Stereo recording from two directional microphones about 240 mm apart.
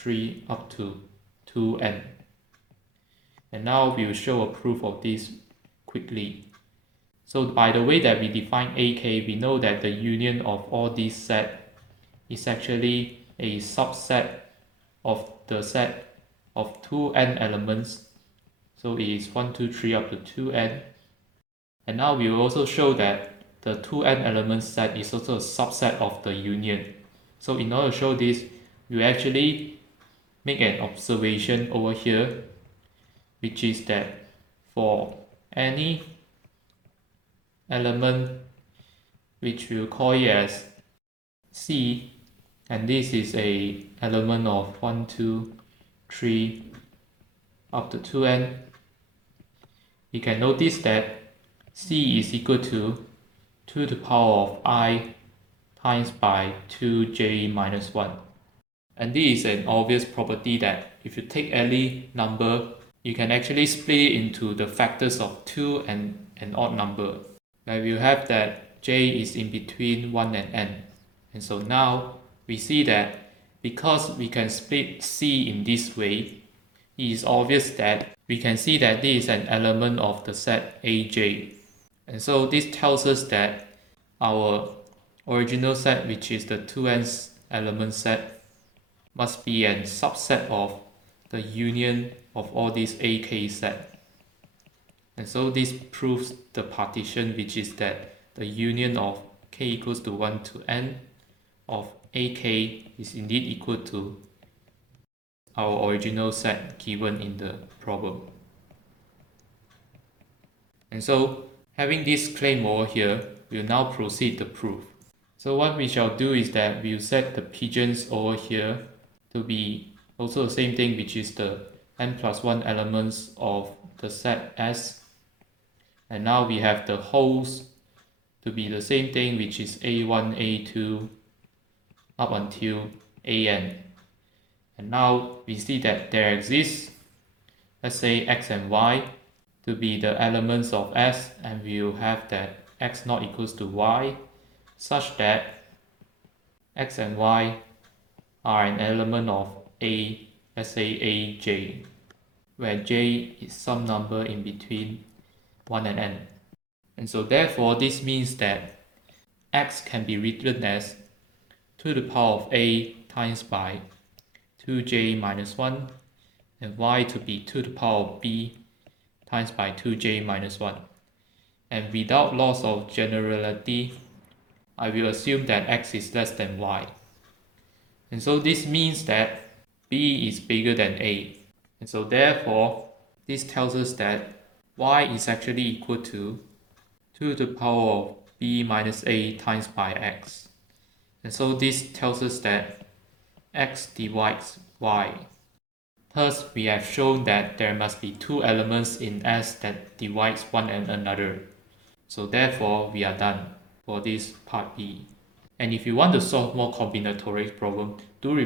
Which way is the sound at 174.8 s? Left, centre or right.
Right.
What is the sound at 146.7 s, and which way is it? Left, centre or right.
Speech, right.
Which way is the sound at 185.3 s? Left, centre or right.
Right.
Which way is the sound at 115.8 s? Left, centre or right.
Right.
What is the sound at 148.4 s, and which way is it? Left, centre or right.
Speech, right.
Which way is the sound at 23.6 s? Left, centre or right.
Right.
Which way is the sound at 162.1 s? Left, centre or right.
Right.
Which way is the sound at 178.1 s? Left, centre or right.
Right.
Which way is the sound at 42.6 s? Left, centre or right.
Right.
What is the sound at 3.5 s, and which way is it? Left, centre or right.
Speech, right.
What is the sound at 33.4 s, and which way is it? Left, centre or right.
Speech, right.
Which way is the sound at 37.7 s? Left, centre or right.
Right.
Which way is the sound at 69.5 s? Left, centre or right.
Right.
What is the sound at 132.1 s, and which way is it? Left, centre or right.
Speech, right.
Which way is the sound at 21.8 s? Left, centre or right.
Right.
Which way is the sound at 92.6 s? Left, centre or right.
Right.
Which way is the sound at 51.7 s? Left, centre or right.
Right.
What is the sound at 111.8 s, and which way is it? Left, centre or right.
Speech, right.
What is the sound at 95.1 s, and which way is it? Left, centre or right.
Speech, right.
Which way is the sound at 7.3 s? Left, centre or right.
Right.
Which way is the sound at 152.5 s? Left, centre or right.
Right.